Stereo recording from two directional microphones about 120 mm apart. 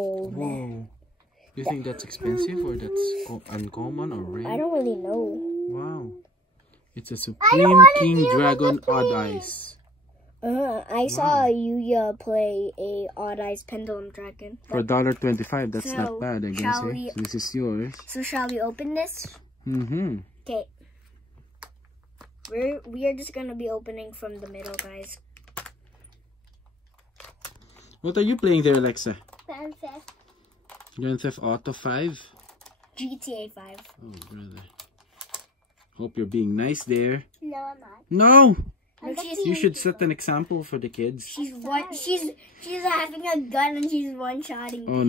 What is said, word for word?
Whoa. You think that's expensive or that's uncommon or rare? I don't really know. Wow. It's a Supreme King Dragon Odd Eyes. Uh, I wow. saw Yuya play a Odd Eyes Pendulum Dragon. For one dollar twenty-five, that's so, not bad, I guess. Eh? We, so this is yours. So shall we open this? Mm-hmm. Okay. We're, we are just going to be opening from the middle, guys. What are you playing there, Alexa? Grand Theft. Grand Theft Auto five? G T A five. Oh, brother. Hope you're being nice there. No, I'm not. No! No, you should set an example for the kids. She's one. She's she's having a gun and she's one-shotting. Oh, no.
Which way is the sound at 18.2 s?
10° left (ahead or behind).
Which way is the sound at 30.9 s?
40° left (ahead or behind).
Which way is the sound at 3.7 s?
10° left (ahead or behind).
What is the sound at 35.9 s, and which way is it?
Speech, 50° left (ahead or behind).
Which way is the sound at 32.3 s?
5° left (ahead or behind).